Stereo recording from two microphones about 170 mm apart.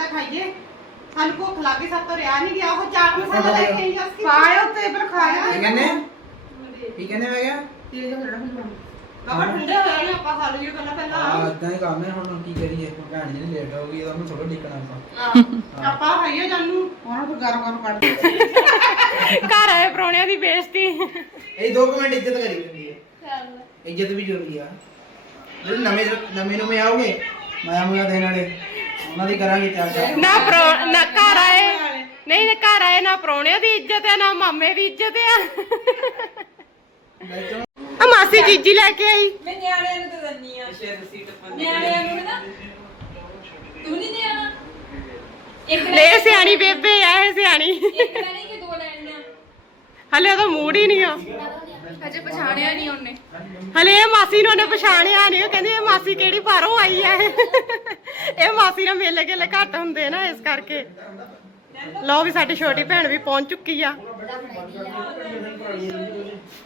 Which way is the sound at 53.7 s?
5° right (ahead or behind).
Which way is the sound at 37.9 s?
5° right (ahead or behind).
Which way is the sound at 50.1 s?
5° right (ahead or behind).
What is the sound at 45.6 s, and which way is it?
A woman's voice, centre (ahead or behind).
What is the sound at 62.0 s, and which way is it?
A man's voice, 10° right (ahead or behind).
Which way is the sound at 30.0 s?
15° left (ahead or behind).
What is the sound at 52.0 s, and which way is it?
A woman's voice, 20° left (ahead or behind).